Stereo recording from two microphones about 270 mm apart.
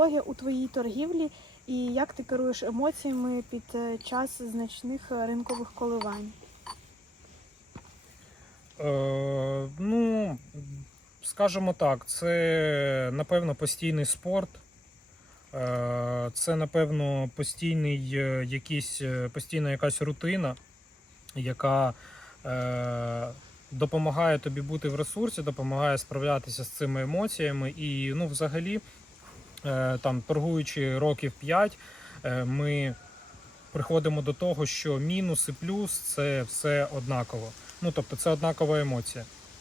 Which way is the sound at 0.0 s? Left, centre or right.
Centre.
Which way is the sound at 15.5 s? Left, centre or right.
Centre.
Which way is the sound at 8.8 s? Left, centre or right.
Centre.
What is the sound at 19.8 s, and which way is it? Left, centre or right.
Speech, centre.